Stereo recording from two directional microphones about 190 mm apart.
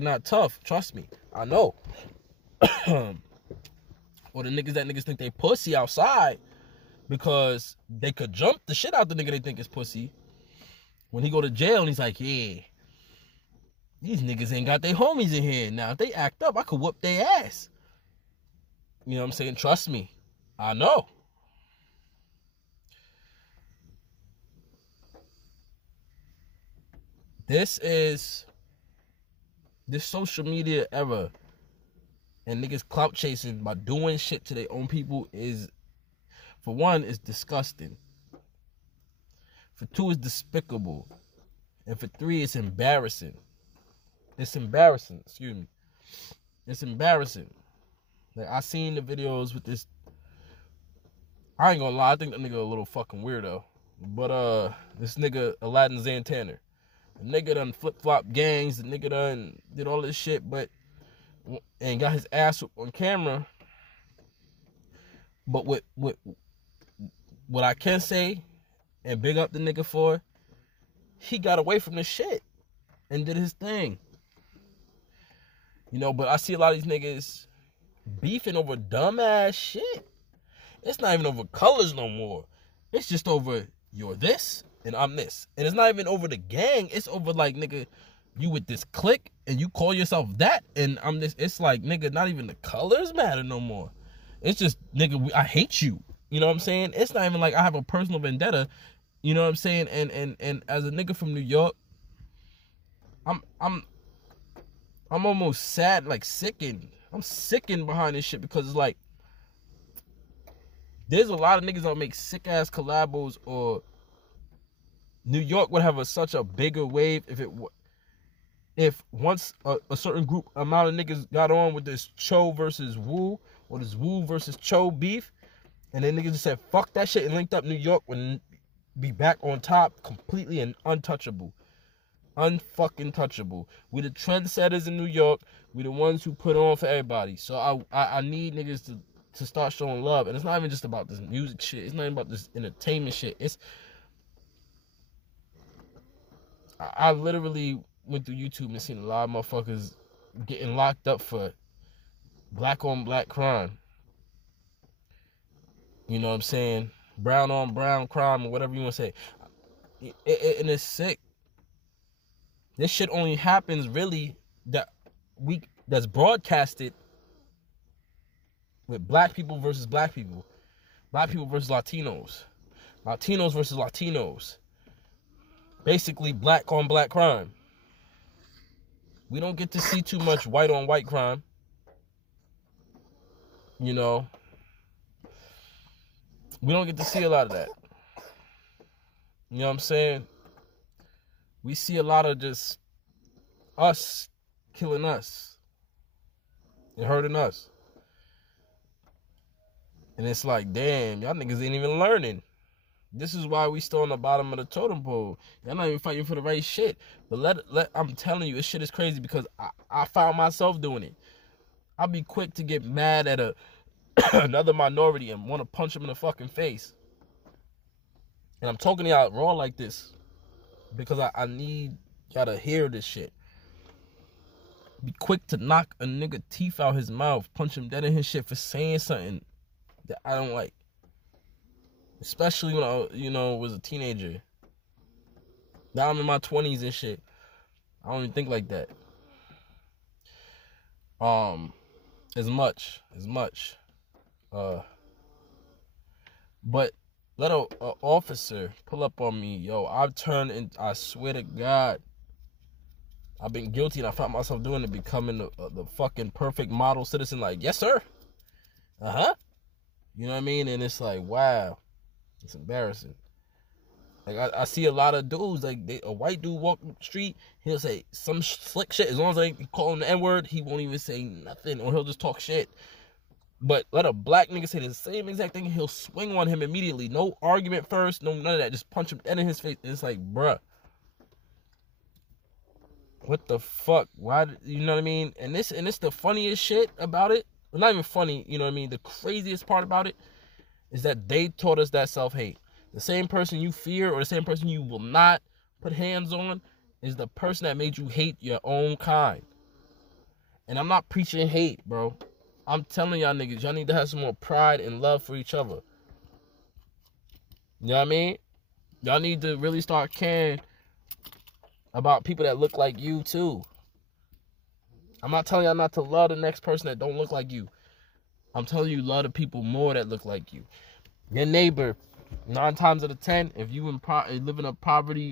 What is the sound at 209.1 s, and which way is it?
Speech, 25° right (ahead or behind).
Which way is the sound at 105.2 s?
30° right (ahead or behind).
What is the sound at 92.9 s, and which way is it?
Speech, 20° right (ahead or behind).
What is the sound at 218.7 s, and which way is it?
Speech, 20° right (ahead or behind).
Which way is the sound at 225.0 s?
25° right (ahead or behind).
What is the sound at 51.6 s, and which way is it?
Speech, 25° right (ahead or behind).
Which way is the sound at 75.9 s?
25° right (ahead or behind).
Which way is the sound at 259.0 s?
20° right (ahead or behind).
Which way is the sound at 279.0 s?
20° right (ahead or behind).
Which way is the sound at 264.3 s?
25° right (ahead or behind).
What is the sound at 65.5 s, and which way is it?
Speech, 25° right (ahead or behind).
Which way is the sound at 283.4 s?
25° right (ahead or behind).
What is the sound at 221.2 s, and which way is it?
Speech, 20° right (ahead or behind).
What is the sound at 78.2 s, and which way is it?
Speech, 25° right (ahead or behind).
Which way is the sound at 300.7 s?
25° right (ahead or behind).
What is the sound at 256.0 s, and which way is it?
Speech, 25° right (ahead or behind).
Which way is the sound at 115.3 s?
20° right (ahead or behind).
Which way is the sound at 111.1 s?
25° right (ahead or behind).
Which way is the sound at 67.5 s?
20° right (ahead or behind).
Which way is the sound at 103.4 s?
25° right (ahead or behind).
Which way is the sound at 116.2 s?
25° right (ahead or behind).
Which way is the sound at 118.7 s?
25° right (ahead or behind).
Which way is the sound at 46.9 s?
25° right (ahead or behind).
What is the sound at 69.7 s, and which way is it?
Speech, 25° right (ahead or behind).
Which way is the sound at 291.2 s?
20° right (ahead or behind).